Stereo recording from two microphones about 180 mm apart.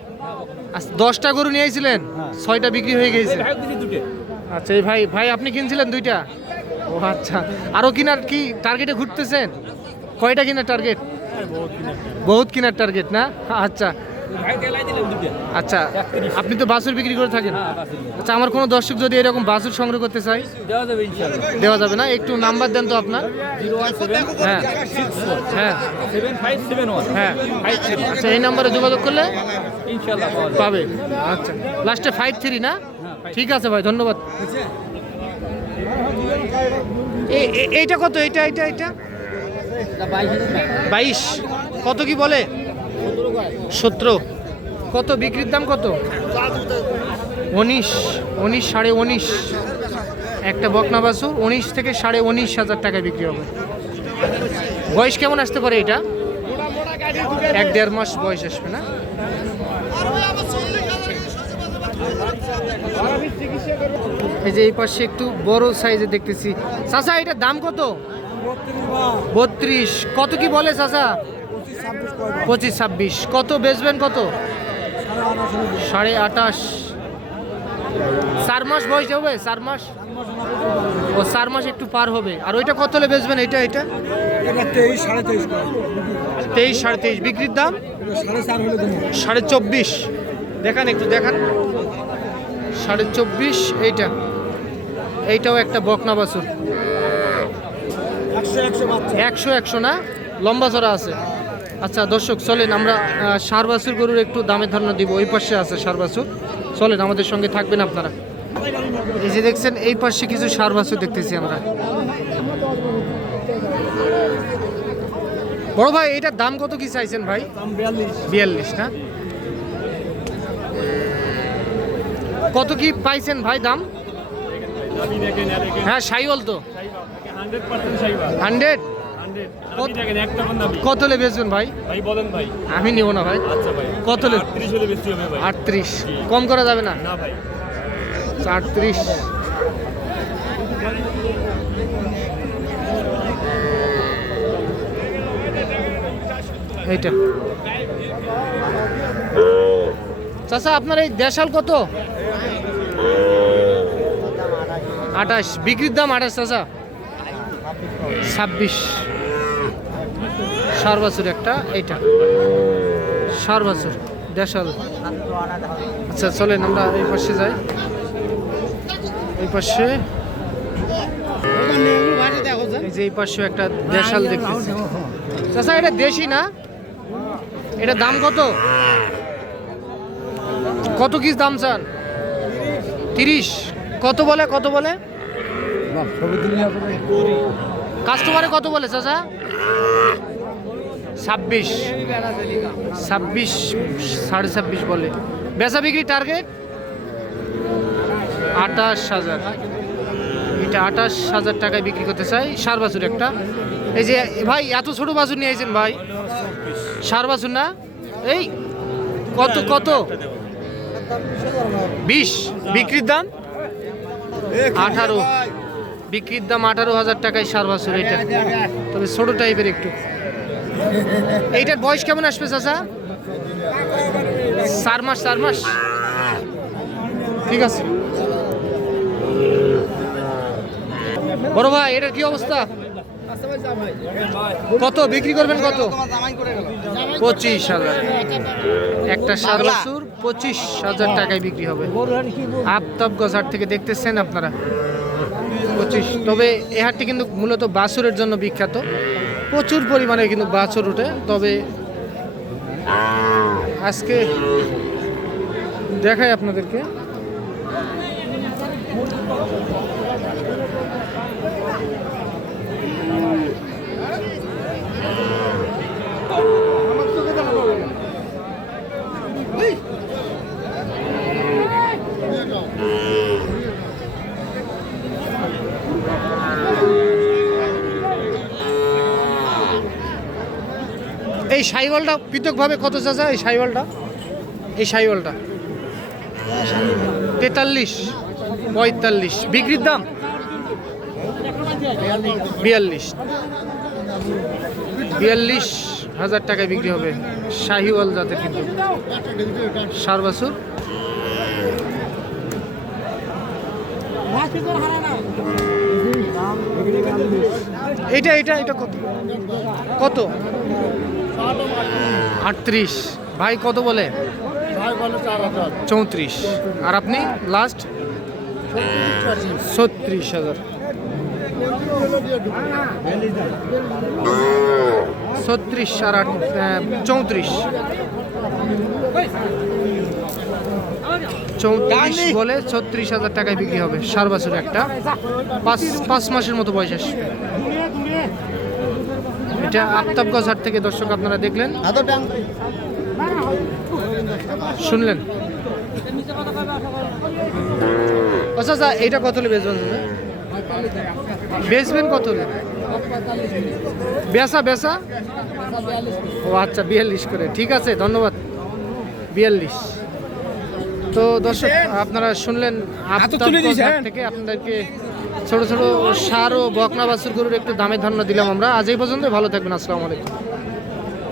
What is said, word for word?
দশটা গরু নিয়ে আইছিলেন, ছয়টা বিক্রি হয়ে গেছে। আচ্ছা এই ভাই ভাই আপনি কিনছিলেন দুইটা? ও আচ্ছা, আরো কিনার কি টার্গেটে ঘুরতেছেন? কয়টা কিনার টার্গেট? বহুত কিনার টার্গেট না? আচ্ছা আচ্ছা, আপনি তো বাছুর বিক্রি করে থাকেন। আচ্ছা, আমার কোনো দর্শক যদি এরকম বাছুর সংগ্রহ করতে চাই দেওয়া যাবে না? একটু নাম্বার দেন তো আপনার। হ্যাঁ হ্যাঁ হ্যাঁ, আচ্ছা এই নাম্বারে যোগাযোগ করলে পাবে। আচ্ছা, লাস্টে ফাইভ থ্রি না? ঠিক আছে ভাই, ধন্যবাদ। এইটা কত? এইটা এইটা এইটা বাইশ। কত কি বলে? সতেরো। কত বিক্রির দাম? কত? উনিশ। উনিশ সাড়ে উনিশ। একটা বকনা বাছুর উনিশ থেকে সাড়ে উনিশ হাজার টাকায় বিক্রি হবে। বয়স কেমন আসতে পারে এটা? এক দেড় মাস বয়স আসবে না? এই যে এই পাশে একটু বড় সাইজে দেখতেছি। চাচা এটার দাম কত? বত্রিশ। কত কি বলে চাচা? পঁচিশ ছাব্বিশ। কত বেচবেন? কত? সাড়ে আঠাশ। চার মাস বয়স হবে? চার মাস ও চার মাস একটু পার হবে। আর ওইটা কত হলে বেচবেন? এটা এটা তেইশ সাড়ে তেইশ। তেইশ সাড়ে তেইশ। বিক্রির দাম সাড়ে চব্বিশ। দেখান একটু দেখান। সাড়ে চব্বিশ। এইটা এইটাও একটা বকনা বাছুর। একশো একশো না? লম্বা চড়া আছে। আচ্ছা দর্শক চলেন আমরা ষাঁড় বাছুর গরুর একটু দামের ধারণা দিব। ওই পাশে আছে ষাঁড় বাছুর, চলেন আমাদের সঙ্গে থাকবেন আপনারা। এই যে দেখছেন এই পাশে কিছু ষাঁড় বাছুর দেখতেছি আমরা। বড় ভাই এটার দাম কত কি চাইছেন ভাই? বিয়াল্লিশ না? কত কি পাইছেন ভাই দাম? হ্যাঁ সাইওয়াল তো হান্ড্রেড। কত হলে বেচবেন ভাই? আমি নিব না ভাই। কত হলে? আটত্রিশ। কম করা যাবে না? আটত্রিশ। এইটা চাচা আপনার এই দেশাল কত? আঠাশ। বিক্রির দাম আঠাশ। চাচা ছাব্বিশ। ষাঁড় বাছুর একটা। এইটা ষাঁড় বাছুর দেশাল। আচ্ছা চলেন আমরা এই পাশে যাই। এই পাশে এই যে এই পাশে একটা দেশাল দেখতেছি। চাচা এটা দেশি না? এটা দাম কত? কত কি দাম চান? তিরিশ। কত বলে? কত বলে কাস্টমারে? কত বলে চাচা? ছাব্বিশ। ছাব্বিশ সাড়ে ছাব্বিশ বলে। বেচা বিক্রি টার্গেট? আঠাশ হাজার, এটা আঠাশ হাজার টাকায় বিক্রি করতে চাই। সার বাছুর একটা। এই যে ভাই এত ছোট বাছুর নিয়ে আইছেন ভাই, সার বাছুর না? এই কত কত? বিশ, বিক্রির দাম আঠারো, বিক্রির দাম আঠারো হাজার টাকায় সার বাছুর এটা, তবে ছোট টাইপের একটু। এইটার বয়স কেমন আসবে চাচা? চার মাস, চার মাস, ঠিক আছে। বড় ভাই এটার কি অবস্থা? কত বিক্রি করবেন? কত? পঁচিশ হাজার। একটা সার বাছুর পঁচিশ হাজার টাকায় বিক্রি হবে। আফতাব গজার থেকে দেখতেছেন আপনারা, পঁচিশ। তবে এই হাটটি কিন্তু মূলত বাছুরের জন্য বিখ্যাত, প্রচুর পরিমাণে কিন্তু বাছুর ওঠে। তবে আজকে দেখাই আপনাদেরকে, এই সাইওয়ালটা পৃথকভাবে কত চাচা? এই সাইওয়ালটা, এই সাইওয়ালটা তেতাল্লিশ, পঁয়তাল্লিশ। বিক্রির দাম বিয়াল্লিশ, বিয়াল্লিশ হাজার টাকায় বিক্রি হবে। শাহিওয়াল জাতের কিন্তু সার বাছুর। এটা এটা এটা কত? কত? আটত্রিশ। ভাই কত বলে? চৌত্রিশ। আর আপনি লাস্ট? ছত্রিশ হাজার, ছত্রিশ আর আট চৌত্রিশ, চৌত্রিশ বলে ছত্রিশ হাজার টাকায় বিক্রি হবে। সার বাছুর একটা, পাঁচ পাঁচ মাসের মতো বয়স আসবে। এটা আফতাবগঞ্জ হাট থেকে দর্শক আপনারা দেখলেন, শুনলেন। আচ্ছা আচ্ছা, এইটা কত হলে বেচবেন? বেচবেন কত হলে? বেচা বেচা ও আচ্ছা, বিয়াল্লিশ করে, ঠিক আছে, ধন্যবাদ। বিয়াল্লিশ। তো দর্শক আপনারা শুনলেন আফতাবগঞ্জ হাট থেকে আপনাদেরকে ছোট ছোট সার ও বকনা বাছুর গরুর একটু দামে ধারণা দিলাম আমরা। আজ এই পর্যন্ত, ভালো থাকবেন, আসসালামু আলাইকুম।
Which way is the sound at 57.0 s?
35° left (ahead or behind).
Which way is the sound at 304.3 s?
30° right (ahead or behind).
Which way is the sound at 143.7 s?
55° left (ahead or behind).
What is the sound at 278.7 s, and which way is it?
Moo, 75° left (ahead or behind).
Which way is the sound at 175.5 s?
10° right (ahead or behind).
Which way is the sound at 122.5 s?
5° right (ahead or behind).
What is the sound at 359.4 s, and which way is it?
Speech, 10° right (ahead or behind).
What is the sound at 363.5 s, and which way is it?
Speech, 80° left.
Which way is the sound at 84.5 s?
55° left (ahead or behind).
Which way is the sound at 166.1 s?
Centre (ahead or behind).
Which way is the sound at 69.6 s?
10° right (ahead or behind).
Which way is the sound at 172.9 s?
5° right (ahead or behind).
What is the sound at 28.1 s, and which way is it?
Speech, 5° right (ahead or behind).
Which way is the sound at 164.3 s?
5° right (ahead or behind).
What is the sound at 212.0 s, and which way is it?
Speech, 5° left (ahead or behind).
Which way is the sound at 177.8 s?
5° right (ahead or behind).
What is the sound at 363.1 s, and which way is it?
Speech, 90° left.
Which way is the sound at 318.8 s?
75° left (ahead or behind).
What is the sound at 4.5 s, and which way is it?
Speech, 10° right (ahead or behind).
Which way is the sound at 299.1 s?
90° left.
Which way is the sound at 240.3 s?
5° right (ahead or behind).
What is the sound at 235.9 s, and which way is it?
Speech, 65° left (ahead or behind).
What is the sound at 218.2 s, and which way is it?
Speech, 75° left (ahead or behind).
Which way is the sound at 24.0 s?
55° left (ahead or behind).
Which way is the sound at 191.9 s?
25° left (ahead or behind).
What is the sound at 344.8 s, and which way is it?
Speech, centre (ahead or behind).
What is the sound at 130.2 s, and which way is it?
Speech, 5° left (ahead or behind).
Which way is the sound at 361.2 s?
5° right (ahead or behind).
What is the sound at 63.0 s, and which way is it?
Chatter, 35° left (ahead or behind).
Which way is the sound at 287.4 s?
5° right (ahead or behind).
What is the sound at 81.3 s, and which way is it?
Speech, 10° right (ahead or behind).